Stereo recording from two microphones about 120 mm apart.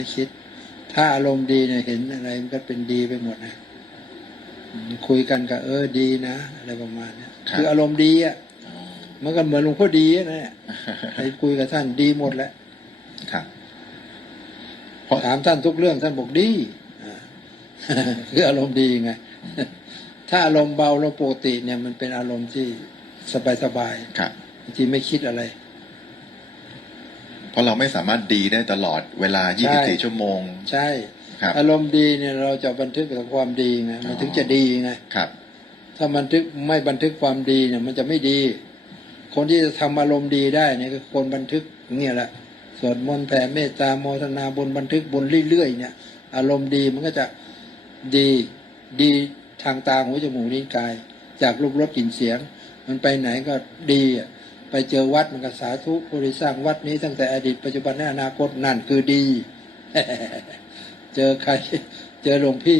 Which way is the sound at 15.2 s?
10° left (ahead or behind).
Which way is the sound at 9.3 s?
35° left (ahead or behind).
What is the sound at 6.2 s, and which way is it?
Speech, 35° left (ahead or behind).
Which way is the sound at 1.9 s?
35° left (ahead or behind).